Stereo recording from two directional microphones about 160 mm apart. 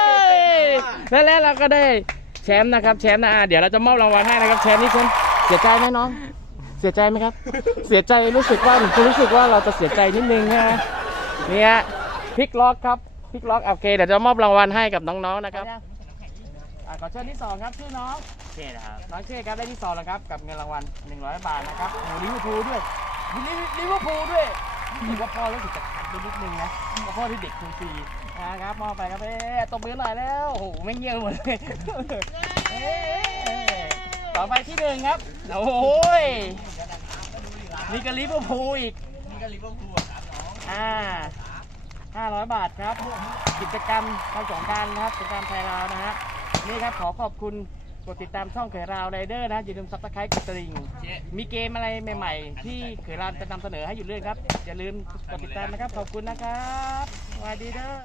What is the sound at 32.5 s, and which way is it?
Chop, 15° left (ahead or behind).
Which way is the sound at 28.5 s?
10° left (ahead or behind).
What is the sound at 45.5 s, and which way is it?
Speech, 15° left (ahead or behind).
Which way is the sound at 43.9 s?
15° left (ahead or behind).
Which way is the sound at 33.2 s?
40° left (ahead or behind).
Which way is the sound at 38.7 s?
15° left (ahead or behind).